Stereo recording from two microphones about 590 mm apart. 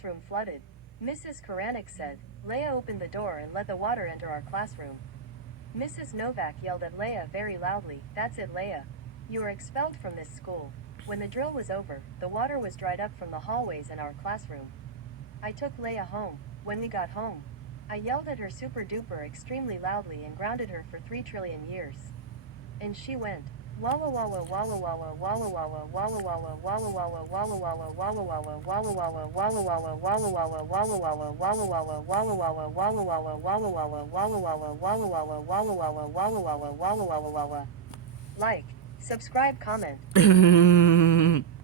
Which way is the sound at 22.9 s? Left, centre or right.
Left.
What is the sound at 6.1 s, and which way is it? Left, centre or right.
Speech, left.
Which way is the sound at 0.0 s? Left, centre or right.
Left.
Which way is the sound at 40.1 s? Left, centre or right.
Left.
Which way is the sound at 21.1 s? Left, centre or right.
Left.